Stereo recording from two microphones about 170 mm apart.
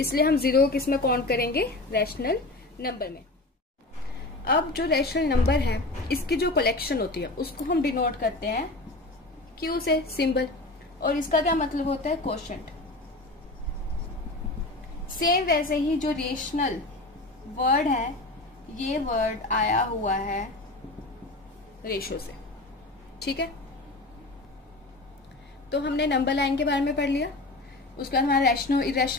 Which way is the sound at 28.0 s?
65° left (ahead or behind).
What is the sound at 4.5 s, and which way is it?
A woman's voice, 65° left (ahead or behind).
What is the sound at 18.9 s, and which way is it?
A woman's voice, 40° left (ahead or behind).